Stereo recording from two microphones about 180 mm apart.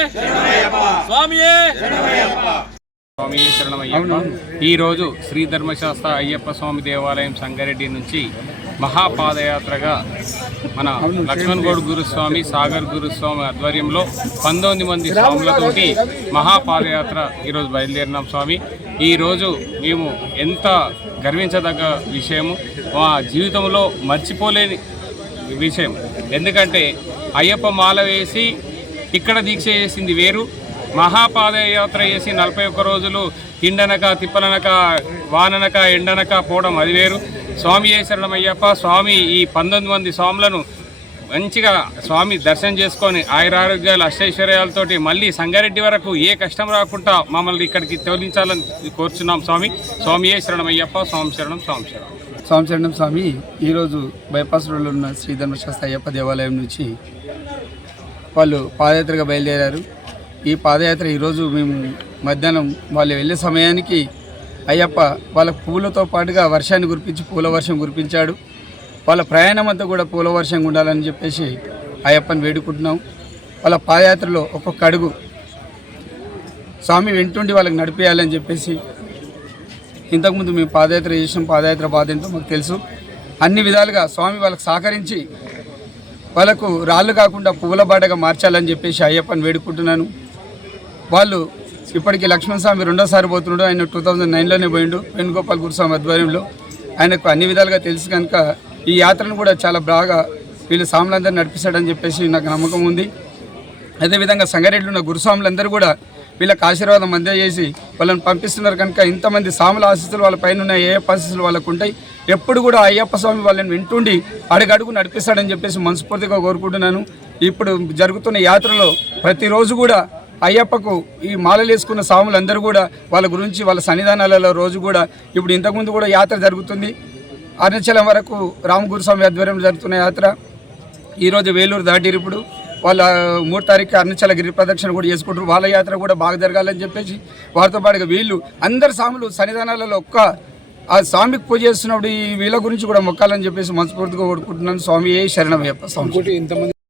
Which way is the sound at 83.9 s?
Centre (ahead or behind).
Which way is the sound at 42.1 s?
Centre (ahead or behind).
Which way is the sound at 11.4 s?
Centre (ahead or behind).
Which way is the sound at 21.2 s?
Centre (ahead or behind).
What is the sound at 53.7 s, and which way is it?
A man's voice, 5° right (ahead or behind).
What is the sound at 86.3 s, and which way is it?
A man's voice, centre (ahead or behind).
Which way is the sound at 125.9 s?
Centre (ahead or behind).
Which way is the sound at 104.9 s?
Centre (ahead or behind).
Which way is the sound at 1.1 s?
30° right (ahead or behind).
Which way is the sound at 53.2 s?
35° right (ahead or behind).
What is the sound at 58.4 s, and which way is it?
Speech, centre (ahead or behind).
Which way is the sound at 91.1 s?
Centre (ahead or behind).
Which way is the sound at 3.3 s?
20° right (ahead or behind).